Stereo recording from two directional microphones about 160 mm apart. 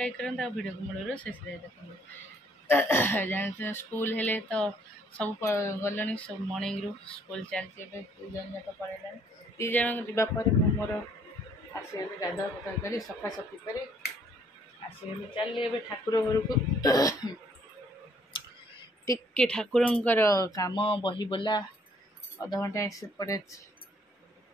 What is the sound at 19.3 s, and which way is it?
Speech, 5° left (ahead or behind).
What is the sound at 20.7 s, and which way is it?
Speech, 35° left (ahead or behind).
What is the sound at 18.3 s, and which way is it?
Clicking, 30° left (ahead or behind).